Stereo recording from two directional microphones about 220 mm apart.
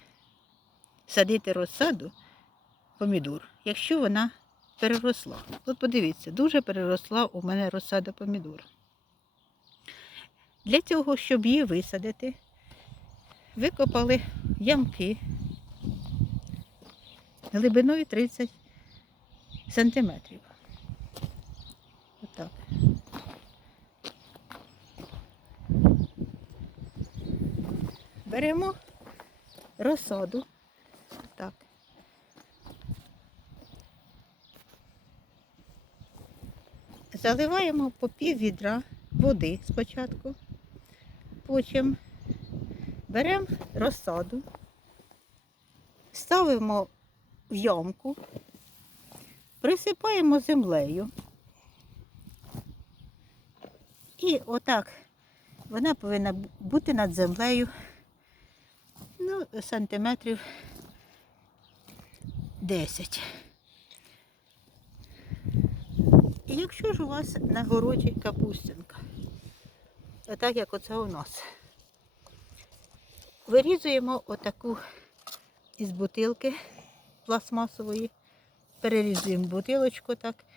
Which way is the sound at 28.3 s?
Centre (ahead or behind).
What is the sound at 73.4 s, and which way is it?
Speech, 5° right (ahead or behind).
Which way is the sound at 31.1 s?
15° right (ahead or behind).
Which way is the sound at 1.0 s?
5° right (ahead or behind).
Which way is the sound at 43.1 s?
Centre (ahead or behind).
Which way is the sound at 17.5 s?
5° right (ahead or behind).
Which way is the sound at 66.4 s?
10° right (ahead or behind).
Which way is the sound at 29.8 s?
5° right (ahead or behind).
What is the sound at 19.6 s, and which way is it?
Speech, 5° right (ahead or behind).